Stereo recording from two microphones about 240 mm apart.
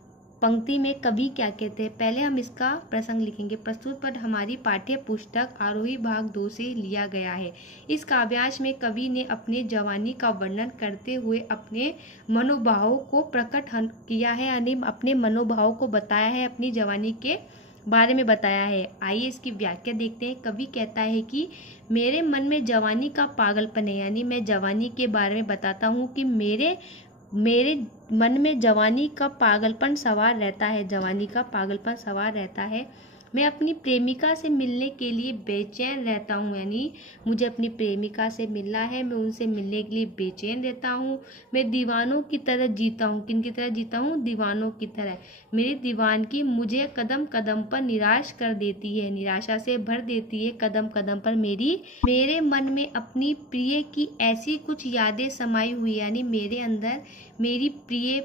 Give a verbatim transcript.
पंक्ति में कवि क्या कहते हैं, पहले हम इसका प्रसंग लिखेंगे। प्रस्तुत पद हमारी पाठ्य पुस्तक आरोही भाग दो से लिया गया है। इस काव्यांश में कवि ने अपने जवानी का वर्णन करते हुए अपने मनोभावों को प्रकट किया है, यानी अपने मनोभावों को बताया है, अपनी जवानी के बारे में बताया है। आइए इसकी व्याख्या देखते हैं। कवि कहता है कि मेरे मन में जवानी का पागलपन है, यानी मैं जवानी के बारे में बताता हूँ कि मेरे मेरे मन में जवानी का पागलपन सवार रहता है, जवानी का पागलपन सवार रहता है। मैं अपनी प्रेमिका से मिलने के लिए बेचैन रहता हूँ, यानी मुझे अपनी प्रेमिका से मिलना है, मैं उनसे मिलने के लिए बेचैन रहता हूँ। मैं दीवानों की तरह जीता हूँ, किन की तरह जीता हूँ, दीवानों की तरह। मेरी दीवानगी मुझे कदम कदम पर निराश कर देती है, निराशा से भर देती है कदम कदम पर मेरी। मेरे मन में अपनी प्रिय की ऐसी कुछ यादें समाई हुई, यानी मेरे अंदर मेरी प्रिय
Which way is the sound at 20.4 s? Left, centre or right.
Left.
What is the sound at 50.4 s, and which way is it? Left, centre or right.
Speech, left.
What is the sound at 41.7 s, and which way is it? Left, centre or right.
A woman's voice, left.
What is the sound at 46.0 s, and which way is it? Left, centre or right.
A woman's voice, left.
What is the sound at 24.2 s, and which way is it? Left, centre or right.
A woman's voice, left.